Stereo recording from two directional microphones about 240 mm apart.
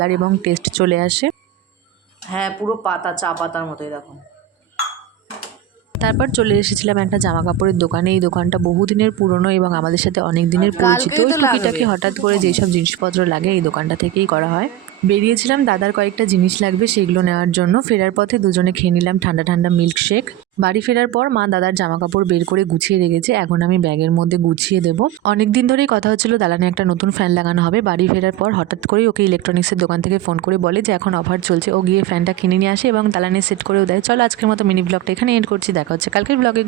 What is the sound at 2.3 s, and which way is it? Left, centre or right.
Speech, centre.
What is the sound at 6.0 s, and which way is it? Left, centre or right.
Speech, right.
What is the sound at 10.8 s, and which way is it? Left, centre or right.
Speech, centre.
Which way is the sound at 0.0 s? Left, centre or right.
Right.